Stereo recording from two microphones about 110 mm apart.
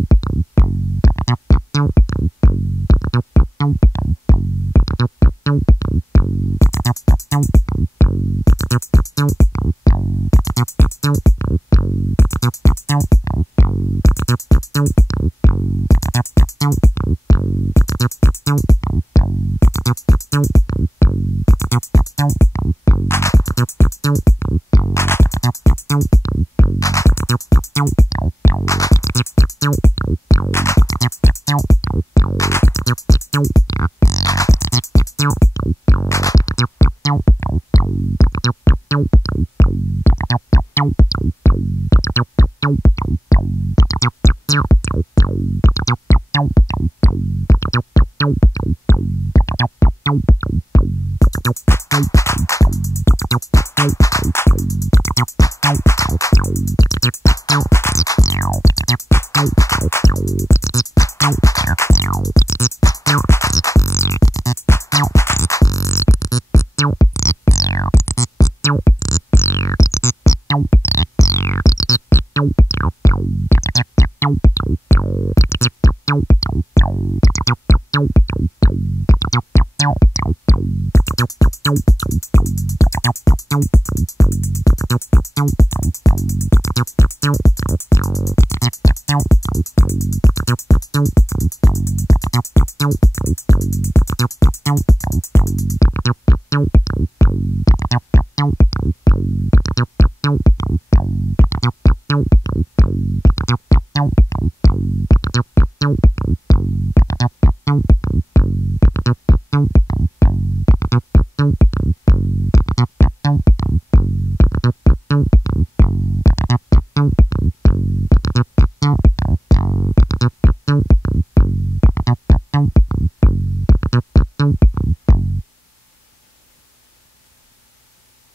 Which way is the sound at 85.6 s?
25° left (ahead or behind).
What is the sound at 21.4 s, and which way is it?
Music, 30° left (ahead or behind).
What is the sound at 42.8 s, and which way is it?
Music, 30° left (ahead or behind).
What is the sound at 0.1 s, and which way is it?
Music, 30° left (ahead or behind).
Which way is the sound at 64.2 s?
30° left (ahead or behind).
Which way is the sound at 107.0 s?
30° left (ahead or behind).